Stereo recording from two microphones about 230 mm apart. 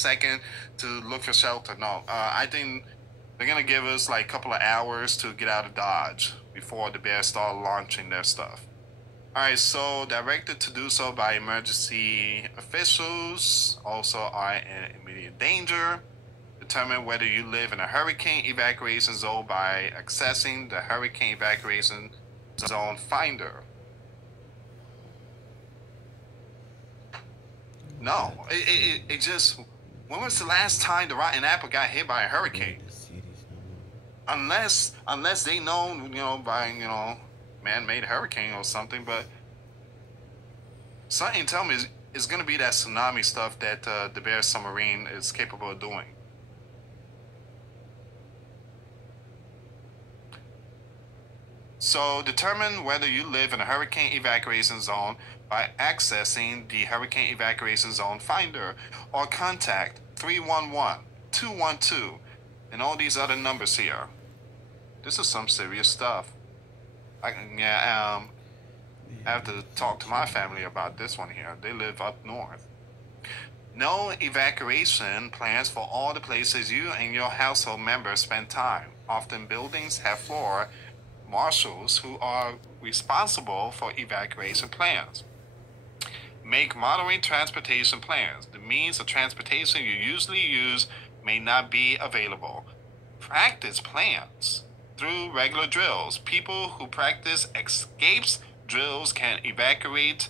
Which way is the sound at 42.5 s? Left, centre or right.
Centre.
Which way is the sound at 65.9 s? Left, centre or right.
Centre.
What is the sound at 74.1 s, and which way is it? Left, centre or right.
Speech, centre.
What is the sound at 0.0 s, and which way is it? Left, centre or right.
Speech, centre.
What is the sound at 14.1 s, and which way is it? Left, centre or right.
Speech, centre.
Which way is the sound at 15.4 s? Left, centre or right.
Centre.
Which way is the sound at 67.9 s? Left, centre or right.
Centre.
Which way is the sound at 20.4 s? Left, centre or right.
Centre.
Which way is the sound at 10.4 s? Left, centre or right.
Centre.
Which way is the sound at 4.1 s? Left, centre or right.
Centre.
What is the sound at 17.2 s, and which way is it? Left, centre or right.
Music, centre.